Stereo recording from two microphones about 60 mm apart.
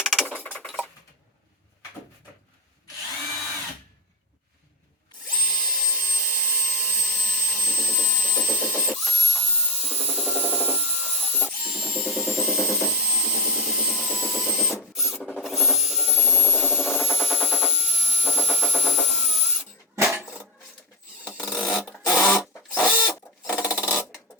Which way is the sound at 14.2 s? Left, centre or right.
Centre.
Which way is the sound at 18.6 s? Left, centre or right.
Centre.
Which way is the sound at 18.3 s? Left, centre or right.
Left.